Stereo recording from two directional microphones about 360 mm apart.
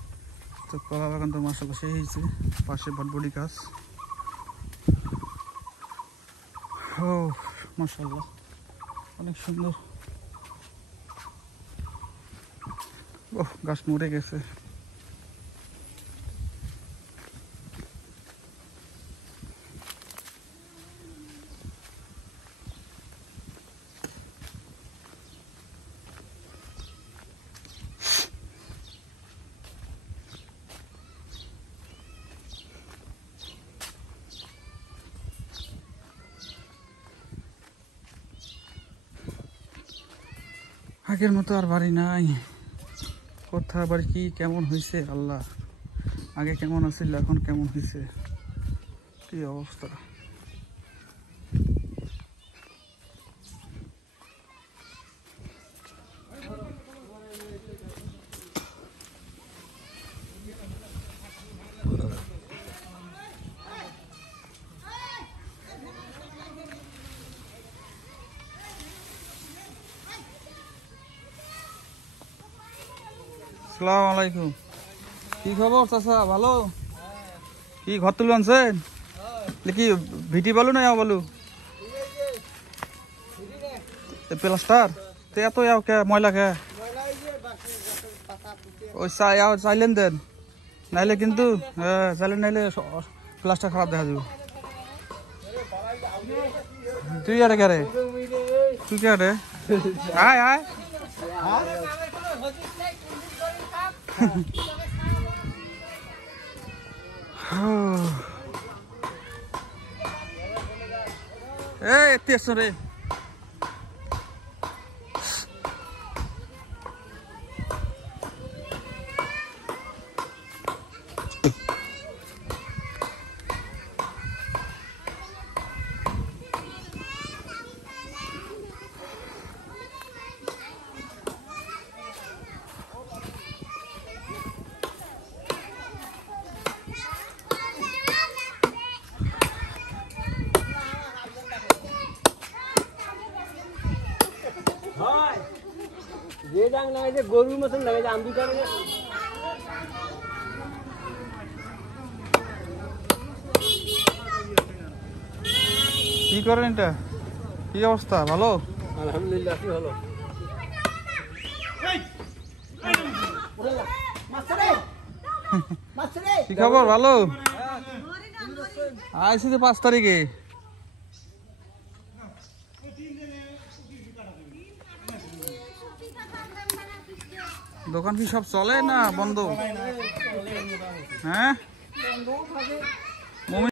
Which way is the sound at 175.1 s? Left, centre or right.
Centre.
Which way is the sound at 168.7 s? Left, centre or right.
Centre.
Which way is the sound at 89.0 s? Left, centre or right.
Centre.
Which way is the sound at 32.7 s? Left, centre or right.
Centre.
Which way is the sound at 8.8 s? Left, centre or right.
Centre.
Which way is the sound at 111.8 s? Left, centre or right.
Centre.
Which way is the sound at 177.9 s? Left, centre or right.
Centre.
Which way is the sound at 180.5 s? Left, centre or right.
Right.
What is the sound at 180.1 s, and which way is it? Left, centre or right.
Children playing, right.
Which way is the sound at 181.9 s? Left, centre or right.
Right.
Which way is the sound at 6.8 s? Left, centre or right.
Centre.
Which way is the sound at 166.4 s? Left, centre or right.
Centre.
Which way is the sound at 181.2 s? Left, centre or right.
Centre.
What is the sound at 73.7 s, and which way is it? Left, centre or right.
Speech, centre.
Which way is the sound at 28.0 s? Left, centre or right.
Centre.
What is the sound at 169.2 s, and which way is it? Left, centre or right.
Speech, centre.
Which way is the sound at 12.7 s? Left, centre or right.
Centre.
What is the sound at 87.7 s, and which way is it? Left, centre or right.
Snake, centre.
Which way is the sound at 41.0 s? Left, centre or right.
Centre.